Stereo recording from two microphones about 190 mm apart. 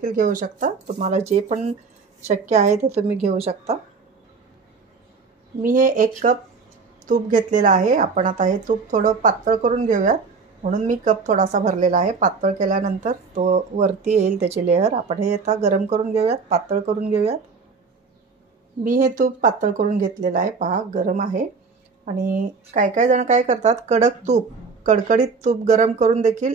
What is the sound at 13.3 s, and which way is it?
Speech, 35° right (ahead or behind).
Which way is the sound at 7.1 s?
45° right (ahead or behind).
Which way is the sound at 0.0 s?
45° right (ahead or behind).